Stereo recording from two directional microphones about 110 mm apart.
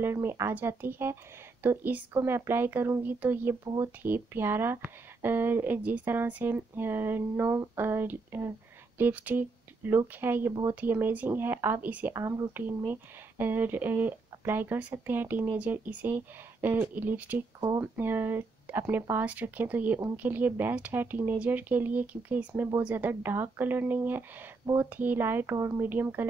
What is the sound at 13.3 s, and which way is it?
Speech, 15° right (ahead or behind).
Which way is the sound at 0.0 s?
20° right (ahead or behind).